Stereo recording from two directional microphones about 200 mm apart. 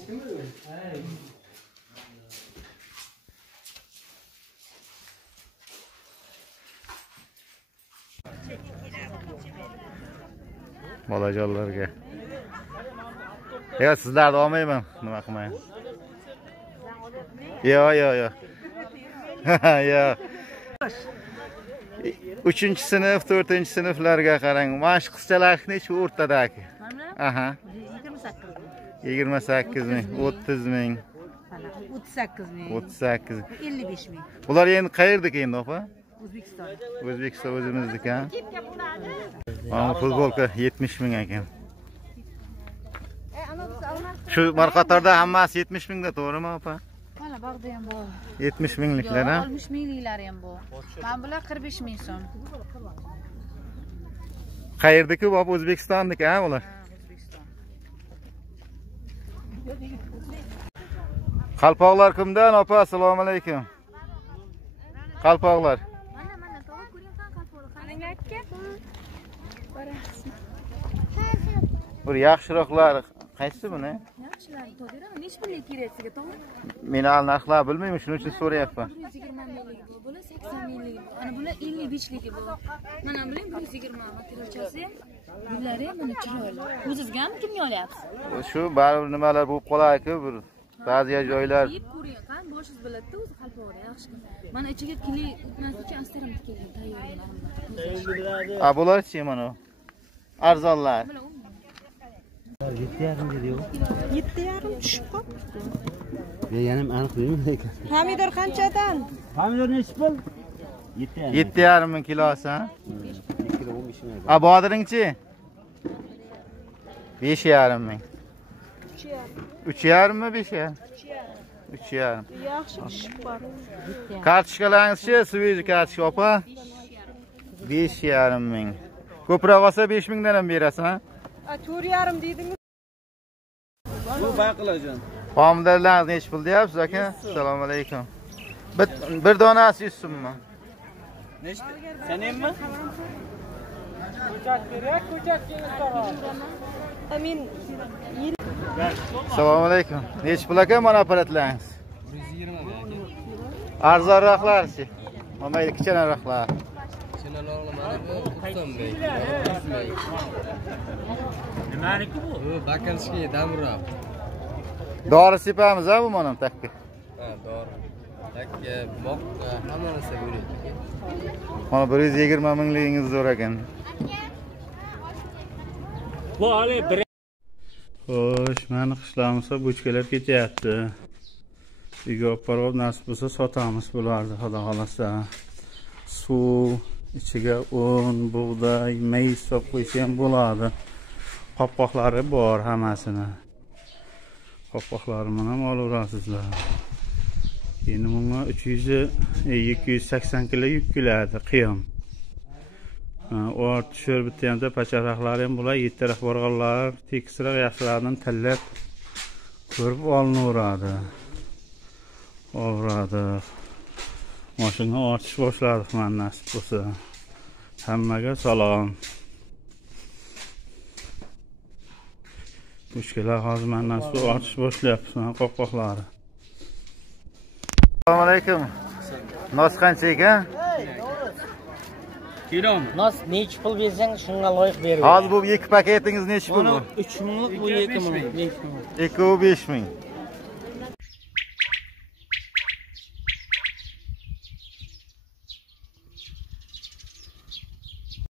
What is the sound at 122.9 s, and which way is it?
Speech, 25° right (ahead or behind).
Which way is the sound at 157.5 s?
45° right (ahead or behind).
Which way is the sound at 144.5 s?
30° right (ahead or behind).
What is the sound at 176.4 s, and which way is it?
Speech, 30° right (ahead or behind).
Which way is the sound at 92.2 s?
50° right (ahead or behind).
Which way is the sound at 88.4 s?
5° right (ahead or behind).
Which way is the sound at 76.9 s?
10° right (ahead or behind).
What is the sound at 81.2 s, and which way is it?
Speech, 45° right (ahead or behind).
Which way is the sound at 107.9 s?
45° right (ahead or behind).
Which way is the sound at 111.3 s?
5° right (ahead or behind).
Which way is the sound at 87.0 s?
35° right (ahead or behind).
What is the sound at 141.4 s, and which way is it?
Speech, 50° right (ahead or behind).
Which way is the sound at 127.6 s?
15° right (ahead or behind).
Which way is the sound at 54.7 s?
10° right (ahead or behind).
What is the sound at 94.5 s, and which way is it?
Speech, 50° right (ahead or behind).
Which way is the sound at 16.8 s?
10° left (ahead or behind).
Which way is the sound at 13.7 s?
10° right (ahead or behind).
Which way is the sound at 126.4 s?
55° right (ahead or behind).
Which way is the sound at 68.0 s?
5° right (ahead or behind).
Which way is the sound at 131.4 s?
20° right (ahead or behind).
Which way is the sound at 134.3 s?
50° right (ahead or behind).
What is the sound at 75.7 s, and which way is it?
Speech, 45° right (ahead or behind).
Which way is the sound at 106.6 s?
30° right (ahead or behind).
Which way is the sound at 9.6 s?
5° left (ahead or behind).